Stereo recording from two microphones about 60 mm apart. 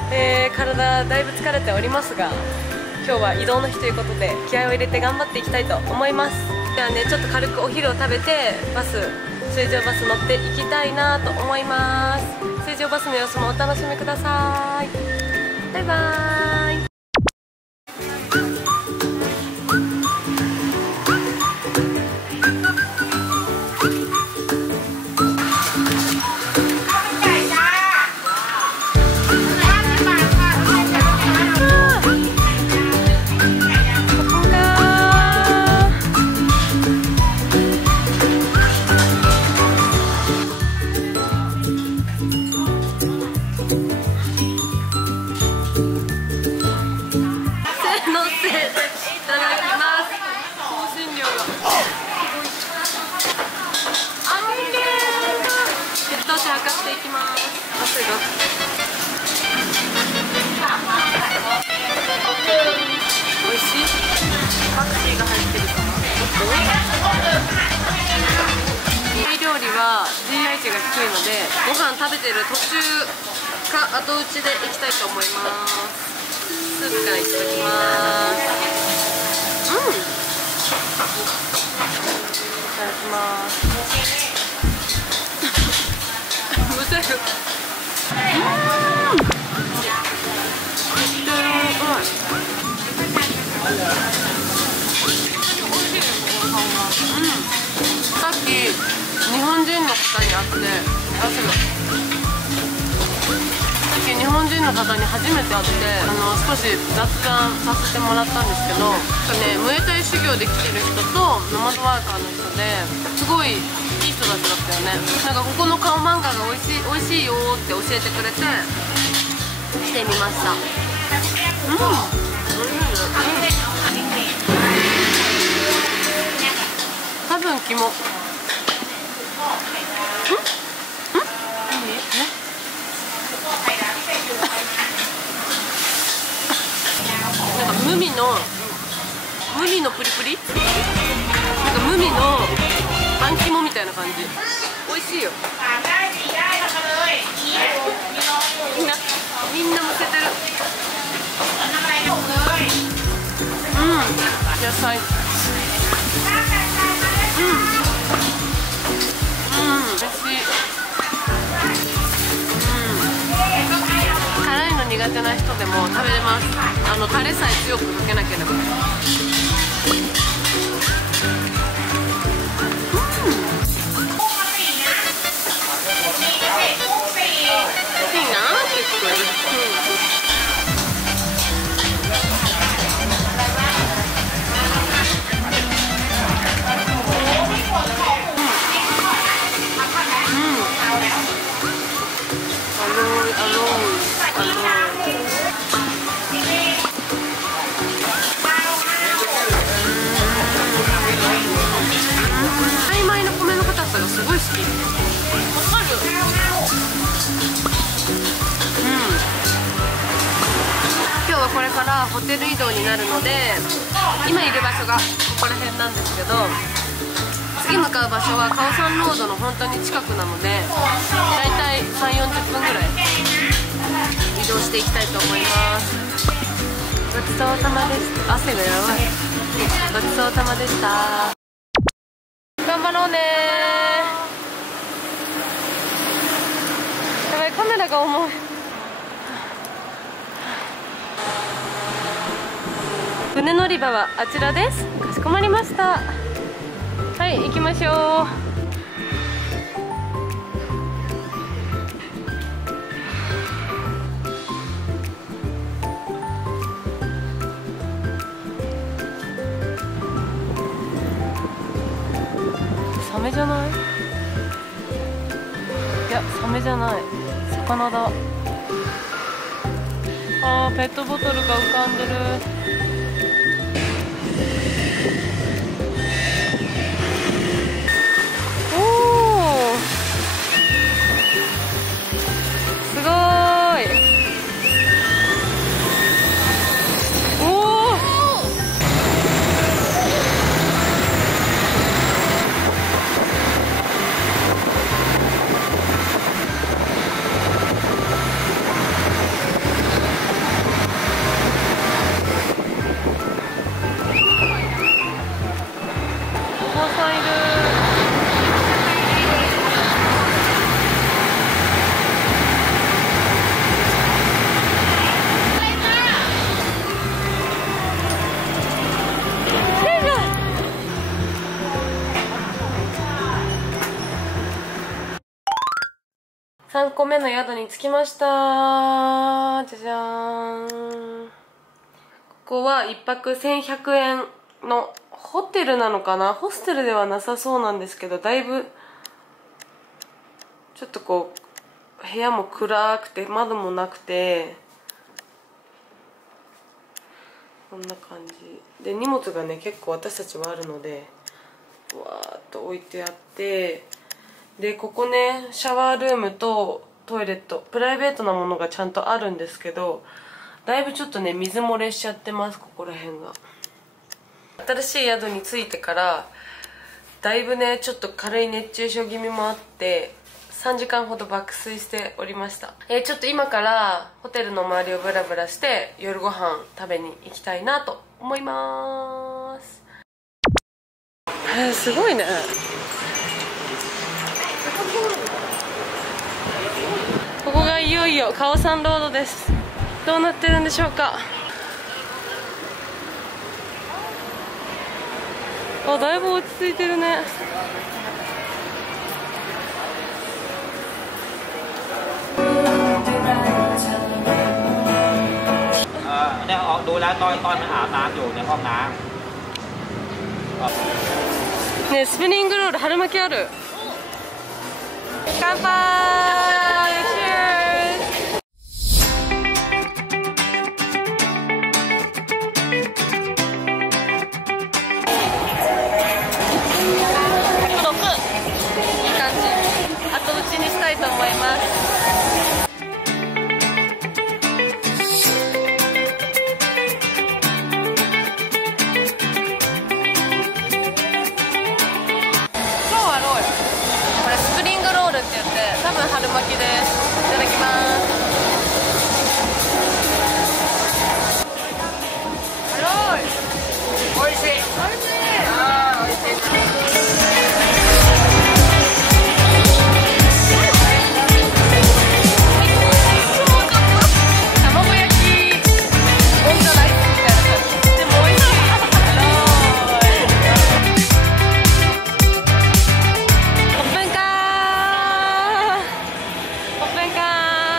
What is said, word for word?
えー、体だいぶ疲れておりますが、今日は移動の日ということで気合を入れて頑張っていきたいと思います。ではね、ちょっと軽くお昼を食べてバス水上バス乗っていきたいなと思います。水上バスの様子もお楽しみください。バイバーイ。料理は ジーアイ 値が低いので、ご飯食べてる途中か後打ちでいきたいと思います。スープからいただきます。うん、いただきます。むせる。さっき日本人の方に会って、あ、すぐさっき日本人の方に初めて会って、あの少し雑談させてもらったんですけど、ね、ムエタイ修行で来てる人とノマドワーカーの人ですごいいい人たちだったよね。なんかここのカオマンガが美味しい美味しいよって教えてくれて来てみました。うん、おいしいね。多分肝。ん？ん？なんか無味の無味のプリプリ？なんか無味のあん肝みたいな感じ。美味しいよ。みんなみんなむせてる。うん、野菜。うん、うん、美味しい。うん、辛いの苦手な人でも食べれます。あのタレさえ強くかけなければ。うん、いいなって聞こえる。すごい好き。わかる。うん。今日はこれからホテル移動になるので、今いる場所がここら辺なんですけど、次向かう場所はカオサンロードの本当に近くなので、だいたいさんじゅう、よんじゅっぷんぐらい移動していきたいと思います。ごちそうさまでした。汗がやばい。ごちそうさまでした。頑張ろうねー。やばい、カメラが重い。 船乗り場はあちらです。かしこまりました。はい、行きましょう。サメじゃない？いや、サメじゃない。魚だ。あー、ペットボトルが浮かんでる。おー、すごーい。おー、さんこめの宿に着きました。じゃじゃーん。ここはいっぱくせんひゃくえんのホテルなのかな、ホステルではなさそうなんですけど、だいぶちょっとこう部屋も暗くて窓もなくて、こんな感じで、荷物がね結構私たちはあるのでわーっと置いてあって、でここねシャワールームとトイレット、プライベートなものがちゃんとあるんですけど、だいぶちょっとね水漏れしちゃってます、ここら辺が。新しい宿に着いてからだいぶねちょっと軽い熱中症気味もあってさんじかんほど爆睡しておりました。えー、ちょっと今からホテルの周りをブラブラして夜ご飯食べに行きたいなと思います。えー、すごいね。ここがいよいよカオサンロードです。どうなってるんでしょうか。あ、だいぶ落ち着いてるね。เนี่ยดูแล้วตอนตอนมันอาบน้ำอยู่ในห้องน้ำねえ、スプリングロール春巻きある。乾杯。と思います。超アローよ。これスプリングロールって言って多分春巻きです。いただきます。アローい。おいしい。おいしい。あー、おいしい。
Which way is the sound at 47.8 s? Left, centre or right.
Centre.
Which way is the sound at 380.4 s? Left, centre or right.
Centre.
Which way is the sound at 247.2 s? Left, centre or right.
Centre.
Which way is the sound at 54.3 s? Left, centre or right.
Centre.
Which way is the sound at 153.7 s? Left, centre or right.
Centre.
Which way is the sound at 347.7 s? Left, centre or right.
Centre.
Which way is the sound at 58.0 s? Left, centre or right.
Centre.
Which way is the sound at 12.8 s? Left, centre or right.
Centre.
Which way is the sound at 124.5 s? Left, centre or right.
Centre.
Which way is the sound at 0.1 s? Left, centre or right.
Left.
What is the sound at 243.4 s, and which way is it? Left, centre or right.
A woman's voice, centre.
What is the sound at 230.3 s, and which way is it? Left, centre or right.
Music, centre.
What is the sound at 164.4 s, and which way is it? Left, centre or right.
Music, centre.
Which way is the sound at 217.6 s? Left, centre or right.
Centre.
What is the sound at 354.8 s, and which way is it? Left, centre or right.
A woman's voice, centre.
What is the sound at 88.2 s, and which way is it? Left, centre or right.
Speech, centre.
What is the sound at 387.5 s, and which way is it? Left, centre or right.
A woman's voice, centre.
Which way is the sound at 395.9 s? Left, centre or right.
Centre.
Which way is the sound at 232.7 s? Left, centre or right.
Centre.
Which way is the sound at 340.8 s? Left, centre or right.
Centre.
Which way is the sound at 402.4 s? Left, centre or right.
Centre.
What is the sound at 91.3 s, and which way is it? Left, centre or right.
Music, centre.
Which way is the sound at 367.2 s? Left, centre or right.
Centre.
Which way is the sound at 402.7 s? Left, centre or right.
Left.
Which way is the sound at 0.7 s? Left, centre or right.
Centre.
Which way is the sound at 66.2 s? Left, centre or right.
Centre.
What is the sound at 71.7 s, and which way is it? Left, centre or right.
Speech, centre.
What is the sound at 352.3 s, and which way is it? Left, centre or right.
A woman's voice, centre.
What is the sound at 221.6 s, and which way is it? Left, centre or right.
Music, centre.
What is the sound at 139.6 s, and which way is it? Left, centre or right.
Speech, centre.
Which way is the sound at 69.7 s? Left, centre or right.
Centre.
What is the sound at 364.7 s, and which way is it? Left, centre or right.
Speech, centre.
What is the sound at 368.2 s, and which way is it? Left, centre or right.
Speech, left.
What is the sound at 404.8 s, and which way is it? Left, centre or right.
Music, left.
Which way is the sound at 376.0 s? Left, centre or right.
Centre.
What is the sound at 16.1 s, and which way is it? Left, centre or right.
Music, centre.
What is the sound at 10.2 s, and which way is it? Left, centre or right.
Music, left.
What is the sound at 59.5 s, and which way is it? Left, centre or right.
Music, centre.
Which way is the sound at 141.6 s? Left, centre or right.
Centre.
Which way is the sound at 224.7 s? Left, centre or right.
Centre.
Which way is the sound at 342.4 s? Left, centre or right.
Centre.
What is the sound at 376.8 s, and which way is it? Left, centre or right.
Speech, left.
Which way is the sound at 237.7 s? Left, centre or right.
Left.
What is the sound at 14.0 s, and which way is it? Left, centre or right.
Speech, centre.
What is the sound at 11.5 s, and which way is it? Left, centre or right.
Speech, centre.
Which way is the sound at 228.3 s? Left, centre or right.
Centre.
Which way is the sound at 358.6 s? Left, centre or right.
Centre.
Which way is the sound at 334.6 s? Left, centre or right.
Centre.